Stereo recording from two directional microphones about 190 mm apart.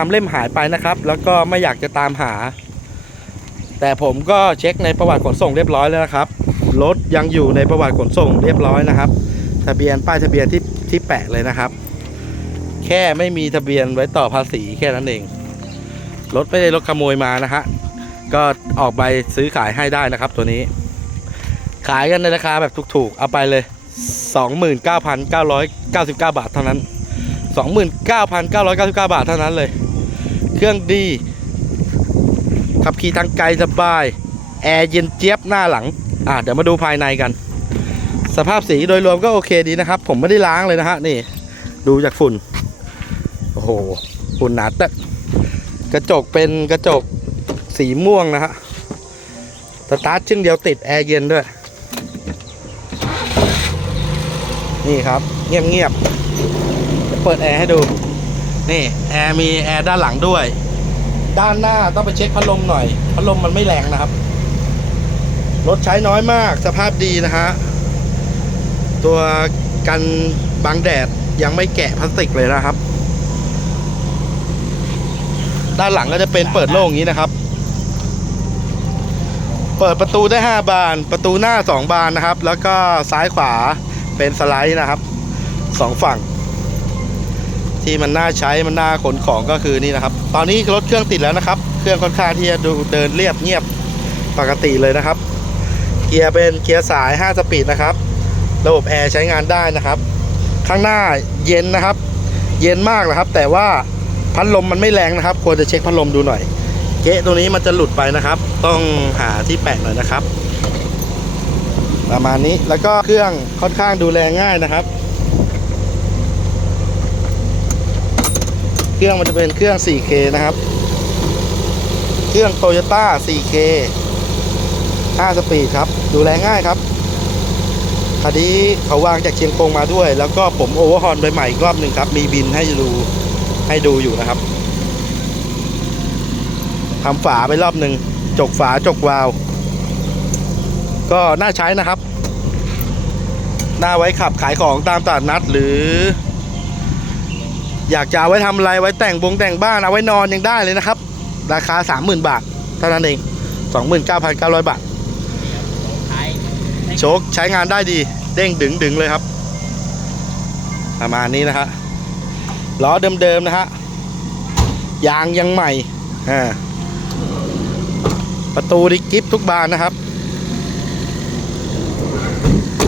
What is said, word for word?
ทำเล่มหายไปนะครับแล้วก็ไม่อยากจะตามหาแต่ผมก็เช็คในประวัติขนส่งเรียบร้อยแล้วนะครับรถยังอยู่ในประวัติขนส่งเรียบร้อยนะครับทะเบียนป้ายทะเบียนที่ที่แปะเลยนะครับแค่ไม่มีทะเบียนไว้ต่อภาษีแค่นั้นเองรถไม่ได้รถขโมยมานะฮะก็ออกใบซื้อขายให้ได้นะครับตัวนี้ขายกันในราคาแบบถูกๆเอาไปเลย สองหมื่นเก้าพันเก้าร้อยเก้าสิบเก้า บาทเท่านั้น สองหมื่นเก้าพันเก้าร้อยเก้าสิบเก้า บาทเท่านั้นเลยเครื่องดีขับขี่ทางไกลสบายแอร์เย็นเจี๊ยบหน้าหลังอ่ะเดี๋ยวมาดูภายในกันสภาพสีโดยรวมก็โอเคดีนะครับผมไม่ได้ล้างเลยนะฮะนี่ดูจากฝุ่นโอ้โหฝุ่นหนาแต่กระจกเป็นกระจกสีม่วงนะฮะสตาร์ทชึ่งเดียวติดแอร์เย็นด้วยนี่ครับเงียบๆจะเปิดแอร์ให้ดูนี่แอร์มีแอร์ด้านหลังด้วยด้านหน้าต้องไปเช็คพัดลมหน่อยพัดลมมันไม่แรงนะครับรถใช้น้อยมากสภาพดีนะฮะตัวกันบังแดดยังไม่แกะพลาสติกเลยนะครับด้านหลังก็จะเป็นเปิดโล่งอย่างนี้นะครับเปิดประตูได้ห้าบานประตูหน้าสองบานนะครับแล้วก็ซ้ายขวาเป็นสไลด์นะครับสองฝั่งที่มันน่าใช้มันน่าขนของก็คือนี่นะครับตอนนี้รถเครื่องติดแล้วนะครับเครื่องค่อนข้างที่จะดูเดินเรียบเงียบปกติเลยนะครับเกียร์เป็นเกียร์สายห้าสปีดนะครับระบบแอร์ใช้งานได้นะครับข้างหน้าเย็นนะครับเย็นมากนะครับแต่ว่าพัดลมมันไม่แรงนะครับควรจะเช็คพัดลมดูหน่อยเก๊ะตัวนี้มันจะหลุดไปนะครับต้องหาที่แปะหน่อยนะครับประมาณนี้แล้วก็เครื่องค่อนข้างดูแลง่ายนะครับเครื่องมันจะเป็นเครื่อง สี่เค นะครับเครื่อง Toyota สี่เค ห้าสปีดครับดูแลง่ายครับคันนี้เขาวางจากเชียงกงมาด้วยแล้วก็ผมโอเวอร์ฮอลไปใหม่อีกรอบหนึ่งครับมีบินให้ดูให้ดูอยู่นะครับทำฝาไปรอบหนึ่งจกฝาจกวาล์วก็น่าใช้นะครับน่าไว้ขับขายของตามตลาดนัดหรืออยากจะเอาไว้ทำอะไรไว้แต่งบงแต่งบ้านเอาไว้นอนยังได้เลยนะครับราคา สามหมื่น บาทเท่านั้นเอง สองหมื่นเก้าพันเก้าร้อย บาทโชคใช้งานได้ดีเด้งดึงดึงเลยครับประมาณนี้นะฮะล้อเดิมๆนะฮะยางยังใหม่อ่าประตูดิกิฟทุกบานนะครับ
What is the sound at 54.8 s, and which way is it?
Speech, 15° left (ahead or behind).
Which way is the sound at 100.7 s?
10° left (ahead or behind).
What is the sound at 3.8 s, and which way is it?
Speech, centre (ahead or behind).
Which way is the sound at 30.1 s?
5° right (ahead or behind).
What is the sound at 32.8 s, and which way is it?
Speech, centre (ahead or behind).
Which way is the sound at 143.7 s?
15° left (ahead or behind).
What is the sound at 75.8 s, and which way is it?
Speech, centre (ahead or behind).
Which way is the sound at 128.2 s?
20° left (ahead or behind).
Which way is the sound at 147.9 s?
10° left (ahead or behind).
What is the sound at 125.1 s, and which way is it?
Speech, 15° left (ahead or behind).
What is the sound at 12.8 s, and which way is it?
Speech, 5° right (ahead or behind).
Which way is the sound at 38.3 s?
Centre (ahead or behind).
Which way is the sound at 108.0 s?
5° left (ahead or behind).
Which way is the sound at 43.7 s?
15° left (ahead or behind).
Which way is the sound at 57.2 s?
15° left (ahead or behind).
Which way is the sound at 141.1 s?
20° left (ahead or behind).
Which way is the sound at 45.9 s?
Centre (ahead or behind).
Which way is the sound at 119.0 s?
40° left (ahead or behind).